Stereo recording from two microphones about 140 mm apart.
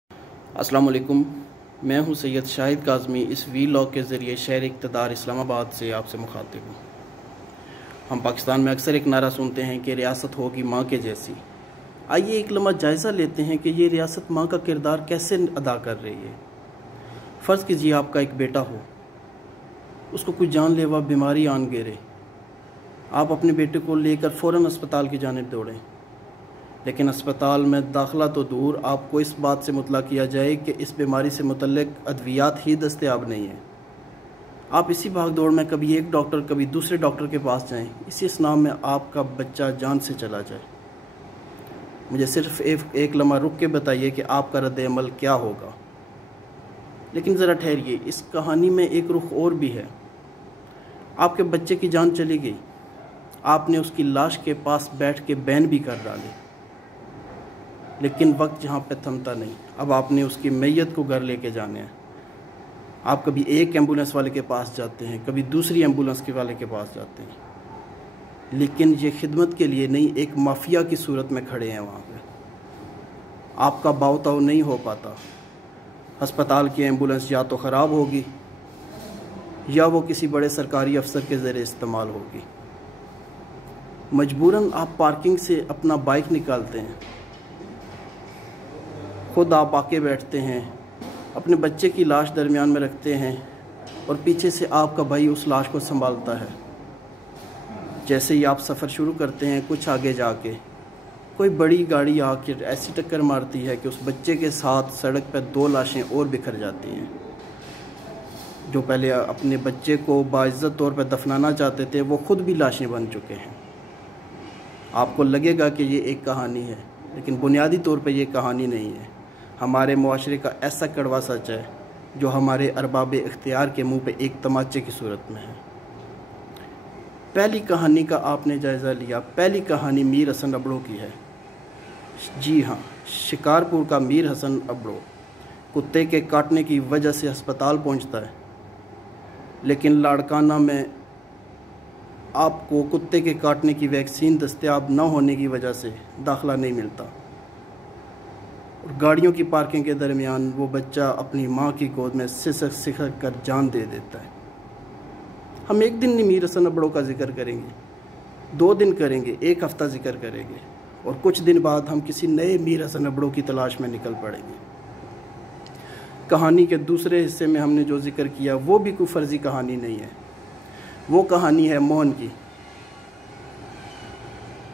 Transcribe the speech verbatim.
अस्सलाम वालेकुम, मैं हूं सैयद शाहिद काज़मी। इस वीलॉग के ज़रिए शहर इक़्तिदार इस्लामाबाद से आपसे मुखातिब हूँ। हम पाकिस्तान में अक्सर एक नारा सुनते हैं कि रियासत होगी माँ के जैसी। आइए एक लम्हा जायज़ा लेते हैं कि ये रियासत माँ का किरदार कैसे अदा कर रही है। फ़र्ज़ कीजिए आपका एक बेटा हो, उसको कोई जानलेवा बीमारी आन गिरे, आप अपने बेटे को लेकर फ़ौरन अस्पताल की जानिब दौड़ें, लेकिन अस्पताल में दाखिला तो दूर, आपको इस बात से मुतला किया जाए कि इस बीमारी से मुतल्लिक अद्वियात ही दस्तयाब नहीं है। आप इसी भाग दौड़ में कभी एक डॉक्टर कभी दूसरे डॉक्टर के पास जाएं, इसी स्नाम में आपका बच्चा जान से चला जाए। मुझे सिर्फ एक, एक लम्हा रुक के बताइए कि आपका रद्द-ए-अमल क्या होगा। लेकिन ज़रा ठहरिए, इस कहानी में एक रुख और भी है। आपके बच्चे की जान चली गई, आपने उसकी लाश के पास बैठ के बैन भी कर डाली, लेकिन वक्त जहाँ पे थमता नहीं। अब आपने उसकी मैयत को घर लेके जाने हैं। आप कभी एक एम्बुलेंस वाले के पास जाते हैं, कभी दूसरी एम्बुलेंस के वाले के पास जाते हैं, लेकिन ये खिदमत के लिए नहीं, एक माफिया की सूरत में खड़े हैं वहाँ पे। आपका बावताव नहीं हो पाता। अस्पताल की एम्बुलेंस या तो ख़राब होगी या वो किसी बड़े सरकारी अफसर के ज़रिए इस्तेमाल होगी। मजबूरन आप पार्किंग से अपना बाइक निकालते हैं, खुद आप आके बैठते हैं, अपने बच्चे की लाश दरमियान में रखते हैं और पीछे से आपका भाई उस लाश को संभालता है। जैसे ही आप सफ़र शुरू करते हैं, कुछ आगे जाके कोई बड़ी गाड़ी आकर ऐसी टक्कर मारती है कि उस बच्चे के साथ सड़क पर दो लाशें और बिखर जाती हैं। जो पहले अपने बच्चे को बाइज़्ज़त तौर पर दफनाना चाहते थे, वो ख़ुद भी लाशें बन चुके हैं। आपको लगेगा कि ये एक कहानी है, लेकिन बुनियादी तौर पर ये कहानी नहीं है। हमारे मुआशरे का ऐसा कड़वा सच है जो हमारे अरबाब इख्तियार के मुंह पे एक तमाचे की सूरत में है। पहली कहानी का आपने जायज़ा लिया। पहली कहानी मीर हसन अबड़ो की है। जी हाँ, शिकारपुर का मीर हसन अबड़ो कुत्ते के काटने की वजह से अस्पताल पहुंचता है, लेकिन लाड़काना में आपको कुत्ते के काटने की वैक्सीन दस्तयाब न होने की वजह से दाखिला नहीं मिलता और गाड़ियों की पार्किंग के दरमियान वो बच्चा अपनी माँ की गोद में सिसक सिसक कर जान दे देता है। हम एक दिन नहीं मीर हसन अबड़ो का जिक्र करेंगे, दो दिन करेंगे, एक हफ़्ता जिक्र करेंगे और कुछ दिन बाद हम किसी नए मीर हसन अबड़ो की तलाश में निकल पड़ेंगे। कहानी के दूसरे हिस्से में हमने जो जिक्र किया वो भी कोई फर्जी कहानी नहीं है, वो कहानी है मोहन की।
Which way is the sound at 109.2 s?
15° left (ahead or behind).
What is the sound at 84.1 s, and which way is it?
Speech, 15° left (ahead or behind).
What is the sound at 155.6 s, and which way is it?
A woman's voice, 15° left (ahead or behind).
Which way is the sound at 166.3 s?
15° left (ahead or behind).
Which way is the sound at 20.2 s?
15° left (ahead or behind).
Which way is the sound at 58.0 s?
15° left (ahead or behind).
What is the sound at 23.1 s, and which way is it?
A man's voice, 15° left (ahead or behind).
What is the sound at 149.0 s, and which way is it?
A man's voice, 15° left (ahead or behind).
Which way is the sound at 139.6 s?
15° left (ahead or behind).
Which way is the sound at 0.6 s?
10° left (ahead or behind).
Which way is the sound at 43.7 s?
10° left (ahead or behind).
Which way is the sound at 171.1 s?
15° left (ahead or behind).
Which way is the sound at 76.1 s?
10° left (ahead or behind).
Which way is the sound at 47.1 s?
10° left (ahead or behind).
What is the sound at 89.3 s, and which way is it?
Speech, 10° left (ahead or behind).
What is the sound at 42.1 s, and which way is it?
A man's voice, 15° left (ahead or behind).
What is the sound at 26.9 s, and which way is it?
A man's voice, 10° left (ahead or behind).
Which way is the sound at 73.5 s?
15° left (ahead or behind).